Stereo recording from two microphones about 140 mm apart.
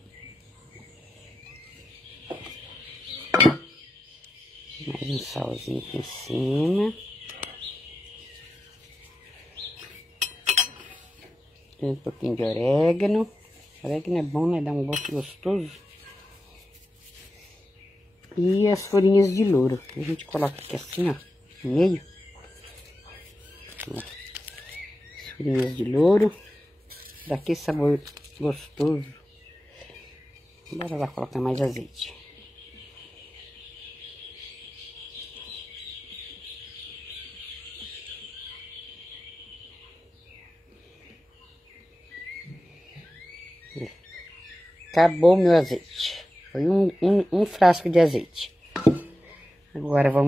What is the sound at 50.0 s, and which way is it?
Speech, 10° right (ahead or behind).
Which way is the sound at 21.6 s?
Centre (ahead or behind).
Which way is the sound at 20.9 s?
10° left (ahead or behind).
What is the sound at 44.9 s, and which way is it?
Speech, centre (ahead or behind).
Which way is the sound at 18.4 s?
20° left (ahead or behind).